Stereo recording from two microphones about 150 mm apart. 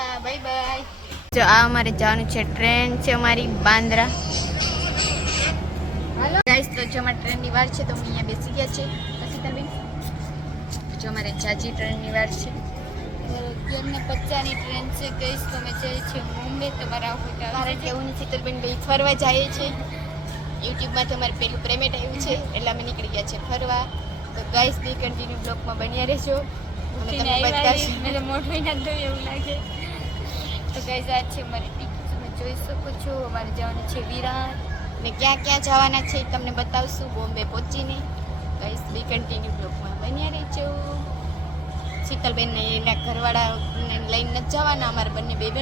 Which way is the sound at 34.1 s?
5° left (ahead or behind).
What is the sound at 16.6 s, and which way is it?
A woman's voice, 5° left (ahead or behind).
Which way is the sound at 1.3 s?
Centre (ahead or behind).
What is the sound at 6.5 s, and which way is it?
Speech, 10° right (ahead or behind).